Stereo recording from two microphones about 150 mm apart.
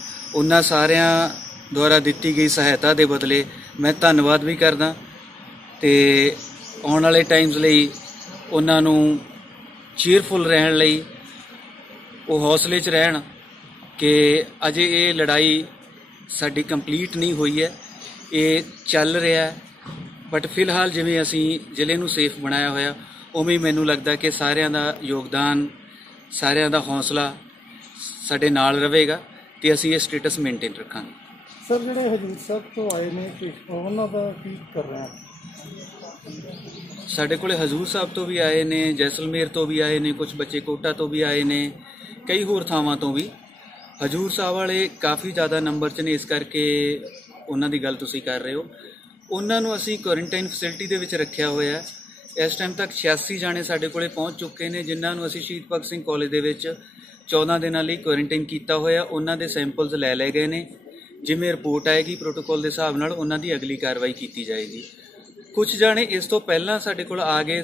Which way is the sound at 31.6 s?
40° left (ahead or behind).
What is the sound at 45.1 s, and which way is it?
A man's voice, 10° right (ahead or behind).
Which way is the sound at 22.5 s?
10° right (ahead or behind).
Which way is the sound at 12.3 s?
10° right (ahead or behind).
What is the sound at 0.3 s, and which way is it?
Speech, 10° right (ahead or behind).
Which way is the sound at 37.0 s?
5° right (ahead or behind).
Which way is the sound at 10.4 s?
5° right (ahead or behind).